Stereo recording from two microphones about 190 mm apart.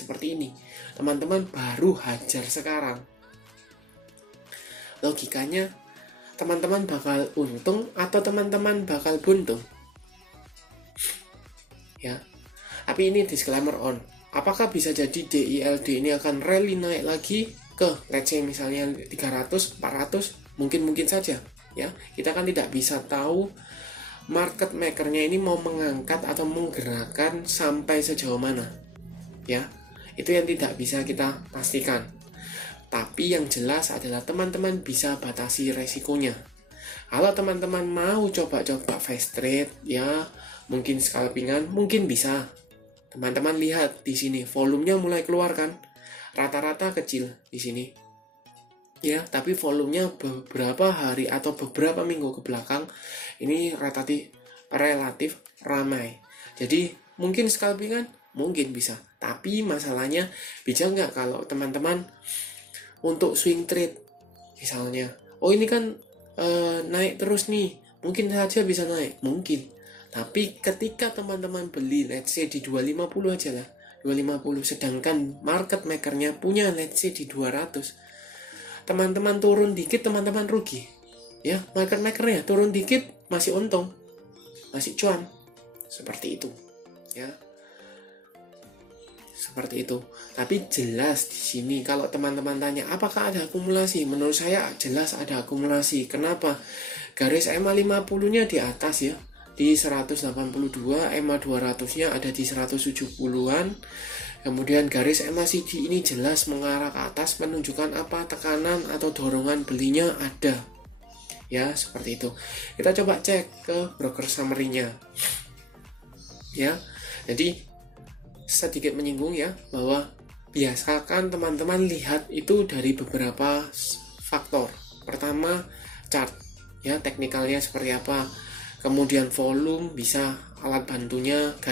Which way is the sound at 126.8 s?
50° left (ahead or behind).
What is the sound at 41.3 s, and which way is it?
Speech, 50° left (ahead or behind).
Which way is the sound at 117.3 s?
50° left (ahead or behind).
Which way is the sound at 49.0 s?
50° left (ahead or behind).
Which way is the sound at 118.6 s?
50° left (ahead or behind).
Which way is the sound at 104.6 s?
50° left (ahead or behind).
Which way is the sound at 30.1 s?
50° left (ahead or behind).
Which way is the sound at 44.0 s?
50° left (ahead or behind).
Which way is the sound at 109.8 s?
50° left (ahead or behind).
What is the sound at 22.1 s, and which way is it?
Speech, 50° left (ahead or behind).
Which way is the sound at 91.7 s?
50° left (ahead or behind).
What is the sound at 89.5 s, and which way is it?
Speech, 50° left (ahead or behind).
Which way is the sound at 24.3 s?
55° left (ahead or behind).